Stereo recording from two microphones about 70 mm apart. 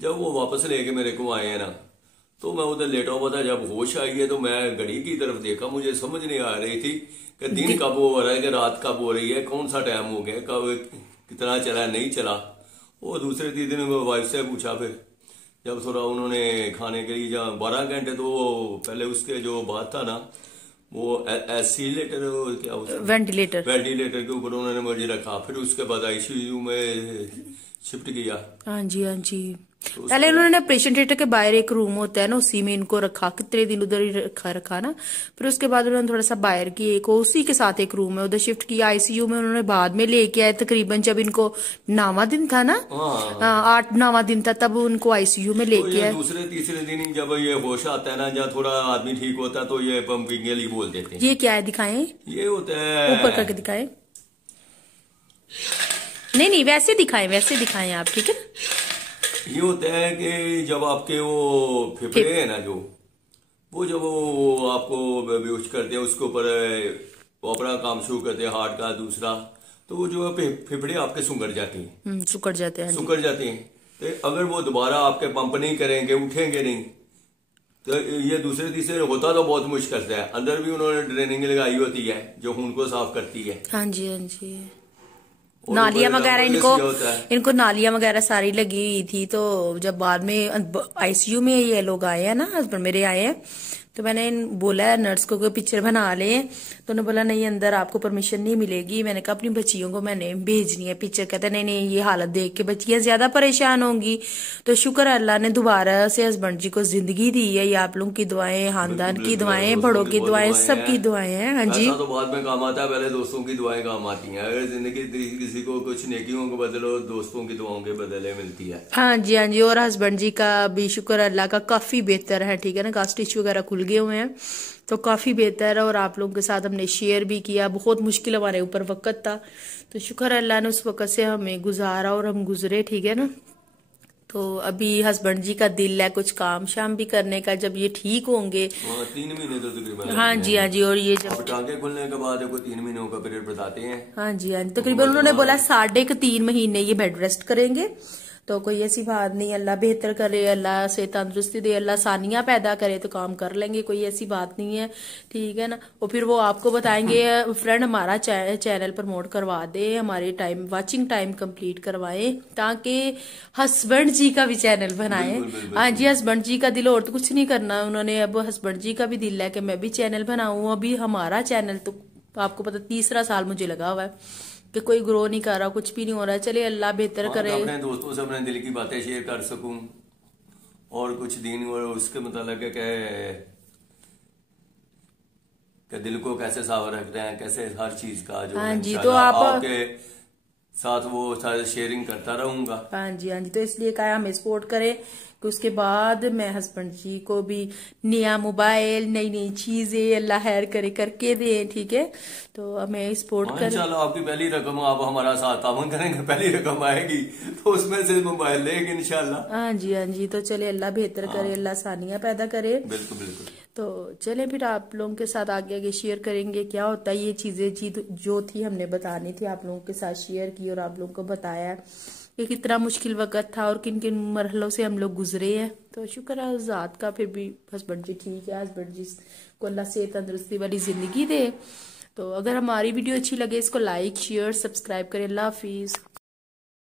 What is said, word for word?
जब वो वापस लेके मेरे को आए हैं ना, तो मैं उधर लेटा हुआ था। जब होश आई है तो मैं घड़ी की तरफ देखा, मुझे समझ नहीं आ रही थी कि दिन कब हो रहा है कि रात कब हो रही है, कौन सा टाइम हो गया, कब कितना चला नहीं चला। वो दूसरे तीसरे दिन वाइफ से पूछा, फिर जब थोड़ा उन्होंने खाने के लिए जहाँ बारह घंटे तो पहले उसके जो बात था ना वो एसीलेटर क्या वेंटिलेटर वेंटिलेटर के ऊपर उन्होंने मुझे रखा, फिर उसके बाद आईसीयू में शिफ्ट किया। हाँ जी हाँ जी, तो पहले उन्होंने ऑपरेशन थिएटर के बाहर एक रूम होता है ना, उसी में इनको रखा, कितने दिन उधर ही रखा रखा ना। फिर उसके बाद उन्होंने थोड़ा सा बाहर की एक उसी के साथ एक रूम है उधर शिफ्ट किया। आईसीयू में उन्होंने बाद में लेके आए, तकरीबन जब इनको नावा दिन था ना, आठ नावा दिन था, तब उनको आईसीयू में लेके आए। दूसरे तीसरे दिन जब ये होश आता है ना, जहाँ थोड़ा आदमी ठीक होता है, तो ये पंपिंग के लिए बोल देते हैं। ये क्या है, दिखाएं? ये होता है, ऊपर करके दिखाएं। नहीं नहीं, वैसे दिखाएं, वैसे दिखाएं आप, ठीक है। ये होता है कि जब आपके वो फेफड़े है ना, जो वो जब वो आपको बेहोश करते हैं, उसके ऊपर वो अपना काम शुरू करते हैं हार्ट का, दूसरा तो वो जो फेफड़े आपके सुंगड़ जाते हैं, सुकड़ जाते हैं, सुकड़ जाते हैं। तो अगर वो दोबारा आपके पंप नहीं करेंगे, उठेंगे नहीं, तो ये दूसरे तीसरे होता तो बहुत मुश्किल है। अंदर भी उन्होंने ड्रेनिंग लगाई होती है जो खून को साफ करती है। हाँ जी हाँ जी, नालियां वगैरह इनको इनको नालियां वगैरह सारी लगी हुई थी। तो जब बाद में आईसीयू में ये लोग आए हैं ना, हस्बैंड मेरे आए हैं, तो मैंने बोला है नर्स को पिक्चर बना ले, तो उन्होंने बोला नहीं अंदर आपको परमिशन नहीं मिलेगी। मैंने कहा अपनी बच्चियों को मैंने भेजनी है पिक्चर। कहते नहीं नहीं, ये हालत देख के बच्चियां ज्यादा परेशान होंगी। तो शुक्र अल्लाह ने दोबारा से हस्बैंड जी को जिंदगी दी है। ये आप लोगों की दुआएं, खानदान की दुआएं, बड़ों की दुआएं, सबकी दुआएं हैं। हाँ जी, तो बाद में काम आता है, पहले दोस्तों की दुआएं काम आती है। अगर जिंदगी किसी को कुछ नेकियों को बदलो, दोस्तों की दुआओं के बदले मिलती है। हाँ जी हाँ जी, और हस्बैंड जी का भी शुक्र अल्लाह का काफी बेहतर है, ठीक है ना, स्टिच वगैरह खुल गए हुए हैं, तो काफी बेहतर है। और आप लोगों के साथ हमने शेयर भी किया। बहुत मुश्किल हमारे ऊपर वक्त था, तो शुक्र अल्लाह ने उस वक्त से हमें गुजारा और हम गुजरे, ठीक है ना। तो अभी हस्बैंड जी का दिल है कुछ काम शाम भी करने का, जब ये ठीक होंगे। तीन महीने तो तकरीबन। हाँ जी हाँ जी, और ये जब टांके खुलने के बाद को तीन महीनों का पीरियड बताते हैं। हाँ जी हाँ जी, तकरीबन उन्होंने बोला साढ़े के तीन महीने ये बेड रेस्ट करेंगे। तो कोई ऐसी बात नहीं, अल्लाह बेहतर करे, अल्लाह से तंदुरुस्ती दे, अल्लाह सानियां पैदा करे तो काम कर लेंगे, कोई ऐसी बात नहीं है, ठीक है ना। और फिर वो आपको बताएंगे। फ्रेंड हमारा चैनल प्रमोट करवा दे, हमारे टाइम वाचिंग टाइम कंप्लीट करवाए, ताकि हस्बैंड जी का भी चैनल बनाए। हाँ जी, हस्बैंड जी का दिल, और तो कुछ नहीं करना उन्होंने। अब हस्बैंड जी का भी दिल है कि मैं भी चैनल बनाऊं। अभी हमारा चैनल तो आपको पता तीसरा साल मुझे लगा हुआ है कि कोई ग्रो नहीं कर रहा, कुछ भी नहीं हो रहा है। चलिए अल्लाह बेहतर करे, अपने दोस्तों से अपने दिल की बातें शेयर कर सकूं, और कुछ दिन और उसके मतलब क्या दिल को कैसे साफ रखते हैं, कैसे हर चीज का जो। हाँ जी, तो आप आपके साथ वो सारे शेयरिंग करता रहूंगा। हाँ जी हाँ जी, तो इसलिए कहा हमें सपोर्ट करें कि उसके बाद मैं हस्बैंड जी को भी नया मोबाइल, नई नई चीजें अल्लाह खैर करे करके दे, ठीक है। तो हमें सपोर्ट करें। इंशाल्लाह आपकी पहली रकम आप हमारा साथ तावन करेंगे, पहली रकम आएगी तो उसमें से मोबाइल लेंगे इंशाल्लाह। हाँ जी हाँ जी, तो चले अल्लाह बेहतर करे, अल्लाह सानिया पैदा करे। बिल्कुल बिल्कुल। तो चले फिर आप लोगों के साथ आगे आगे शेयर करेंगे क्या होता है। ये चीजें जी जो थी हमने बतानी थी, आप लोगों के साथ शेयर की और आप लोगों को बताया कि कितना मुश्किल वक्त था और किन किन मरहलों से हम लोग गुजरे हैं। तो शुक्र है उस ज़ात का, फिर भी हस्बैंड जी ठीक है, हस्बैंड जी को अल्लाह से तंदुरुस्ती वाली जिंदगी दे। तो अगर हमारी वीडियो अच्छी लगे इसको लाइक शेयर सब्सक्राइब करें। अल्लाह हाफिज।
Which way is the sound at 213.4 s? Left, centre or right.
Centre.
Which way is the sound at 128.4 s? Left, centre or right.
Centre.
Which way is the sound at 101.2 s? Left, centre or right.
Left.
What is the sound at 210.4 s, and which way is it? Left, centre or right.
A woman's voice, right.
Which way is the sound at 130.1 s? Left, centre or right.
Left.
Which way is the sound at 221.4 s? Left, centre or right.
Right.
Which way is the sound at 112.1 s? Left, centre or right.
Centre.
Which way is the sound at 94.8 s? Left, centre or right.
Left.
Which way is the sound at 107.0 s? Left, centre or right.
Left.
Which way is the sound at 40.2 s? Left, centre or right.
Left.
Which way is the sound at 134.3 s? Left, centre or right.
Left.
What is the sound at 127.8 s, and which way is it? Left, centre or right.
Music, centre.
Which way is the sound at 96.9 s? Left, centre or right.
Centre.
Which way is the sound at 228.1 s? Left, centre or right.
Right.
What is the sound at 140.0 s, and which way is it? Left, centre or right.
Music, centre.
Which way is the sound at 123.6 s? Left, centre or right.
Left.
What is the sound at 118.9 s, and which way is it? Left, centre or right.
Speech, left.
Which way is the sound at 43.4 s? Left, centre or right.
Left.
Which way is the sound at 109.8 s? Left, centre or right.
Centre.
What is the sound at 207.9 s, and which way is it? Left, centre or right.
Speech, centre.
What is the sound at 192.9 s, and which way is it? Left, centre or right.
A woman's voice, right.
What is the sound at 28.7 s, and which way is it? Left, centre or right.
Speech, left.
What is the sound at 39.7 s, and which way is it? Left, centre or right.
Speech, left.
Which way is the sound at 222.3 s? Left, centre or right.
Centre.